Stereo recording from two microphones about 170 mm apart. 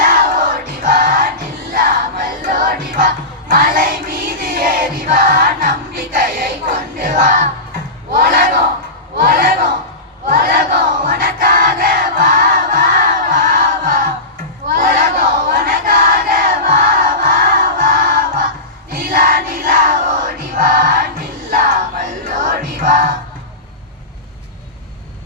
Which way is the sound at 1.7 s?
55° right (ahead or behind).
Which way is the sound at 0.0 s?
55° right (ahead or behind).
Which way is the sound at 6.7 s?
55° right (ahead or behind).